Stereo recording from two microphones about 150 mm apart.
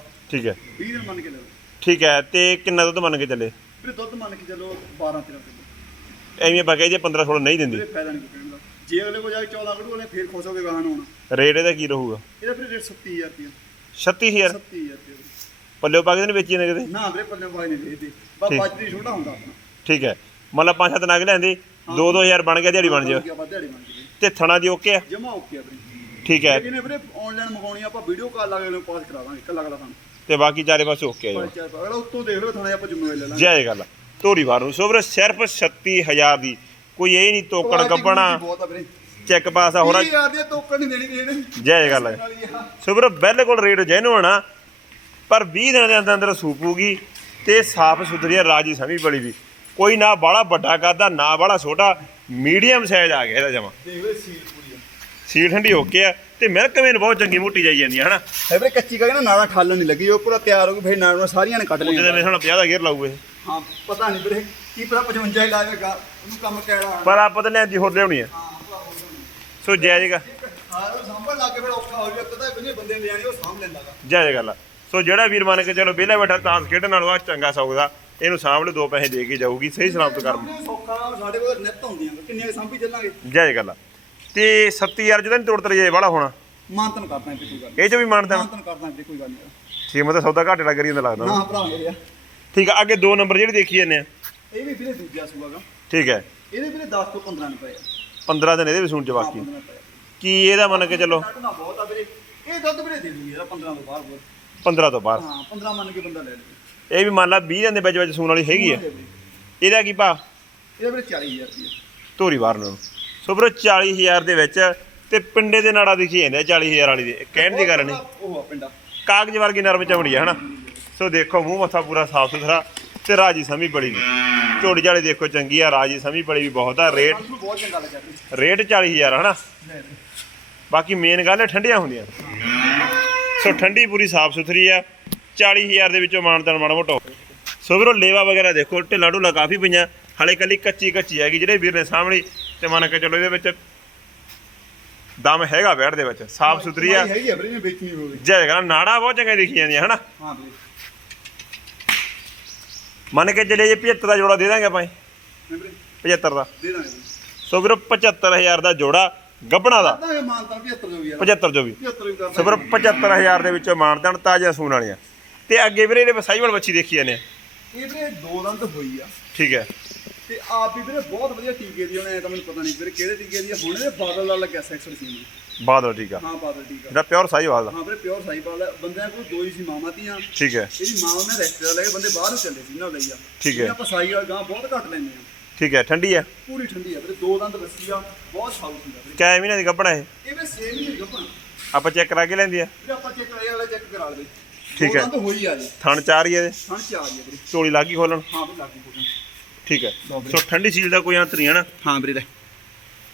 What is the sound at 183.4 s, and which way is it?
A man's voice, centre (ahead or behind).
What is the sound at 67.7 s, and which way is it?
Speech, 10° left (ahead or behind).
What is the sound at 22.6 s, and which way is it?
Speech, 5° left (ahead or behind).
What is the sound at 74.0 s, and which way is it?
A man's voice, centre (ahead or behind).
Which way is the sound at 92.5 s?
Centre (ahead or behind).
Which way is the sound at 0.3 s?
Centre (ahead or behind).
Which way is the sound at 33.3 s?
5° left (ahead or behind).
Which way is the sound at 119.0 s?
5° left (ahead or behind).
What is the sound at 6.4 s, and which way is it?
A man's voice, 5° left (ahead or behind).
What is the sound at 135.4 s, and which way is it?
A man's voice, 5° left (ahead or behind).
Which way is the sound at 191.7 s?
Centre (ahead or behind).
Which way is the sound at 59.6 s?
40° right (ahead or behind).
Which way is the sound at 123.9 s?
40° left (ahead or behind).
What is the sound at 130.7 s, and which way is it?
A man's voice, 5° left (ahead or behind).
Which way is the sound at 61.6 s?
Centre (ahead or behind).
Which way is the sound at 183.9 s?
20° left (ahead or behind).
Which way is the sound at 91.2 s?
20° left (ahead or behind).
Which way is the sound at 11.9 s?
10° right (ahead or behind).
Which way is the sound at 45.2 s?
Centre (ahead or behind).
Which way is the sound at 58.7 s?
20° right (ahead or behind).